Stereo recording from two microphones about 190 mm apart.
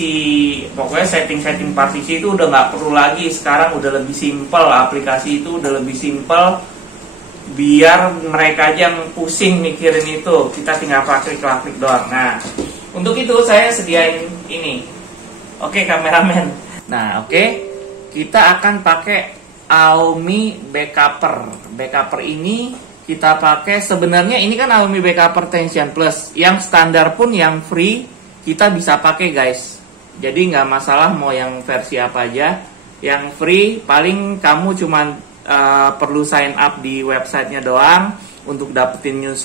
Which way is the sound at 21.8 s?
55° right (ahead or behind).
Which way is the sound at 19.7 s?
50° right (ahead or behind).